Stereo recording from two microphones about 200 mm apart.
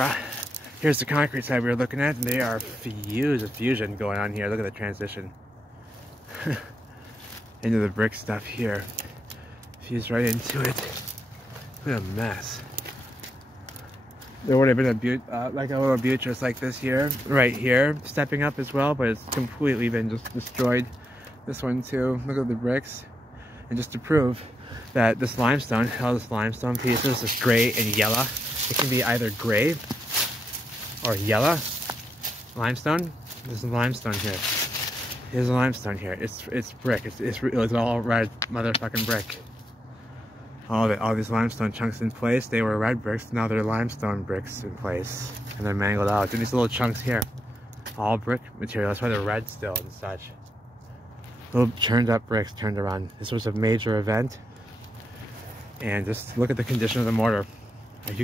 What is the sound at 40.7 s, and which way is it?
Speech, centre (ahead or behind).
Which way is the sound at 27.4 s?
5° right (ahead or behind).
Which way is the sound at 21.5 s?
10° right (ahead or behind).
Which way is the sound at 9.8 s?
10° right (ahead or behind).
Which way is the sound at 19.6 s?
10° right (ahead or behind).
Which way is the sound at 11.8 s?
5° left (ahead or behind).